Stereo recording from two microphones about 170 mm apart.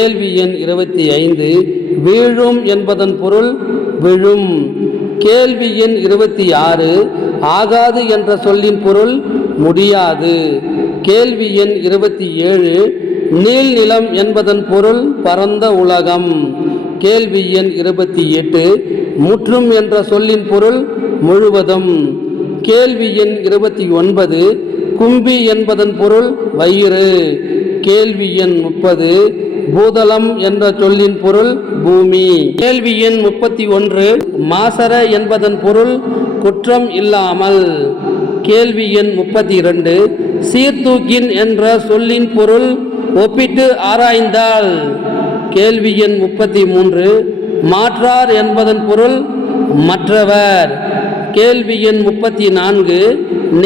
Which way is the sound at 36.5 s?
30° left (ahead or behind).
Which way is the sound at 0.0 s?
25° left (ahead or behind).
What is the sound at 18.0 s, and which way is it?
A man's voice, 25° left (ahead or behind).